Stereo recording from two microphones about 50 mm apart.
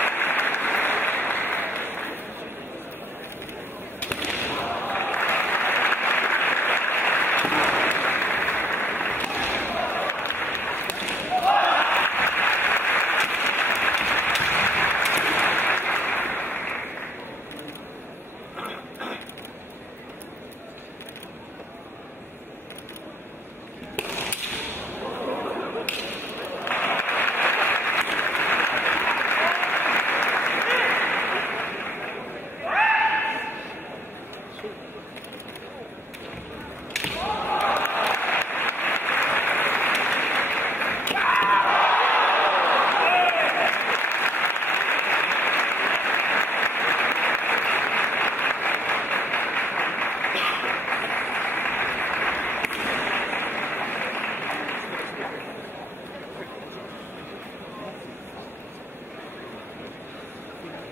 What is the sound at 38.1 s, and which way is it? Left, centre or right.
Applause, left.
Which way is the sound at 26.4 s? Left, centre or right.
Left.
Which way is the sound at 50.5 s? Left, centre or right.
Left.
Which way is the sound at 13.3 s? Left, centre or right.
Left.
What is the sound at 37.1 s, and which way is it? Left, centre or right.
Slam, left.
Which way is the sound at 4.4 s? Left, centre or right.
Left.